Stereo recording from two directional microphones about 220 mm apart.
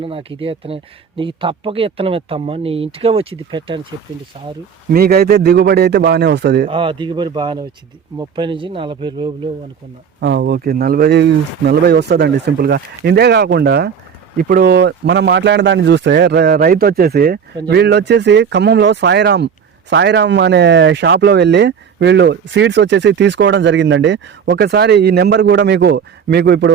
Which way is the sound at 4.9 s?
45° right (ahead or behind).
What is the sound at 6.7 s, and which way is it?
Speech, 25° right (ahead or behind).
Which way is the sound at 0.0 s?
25° right (ahead or behind).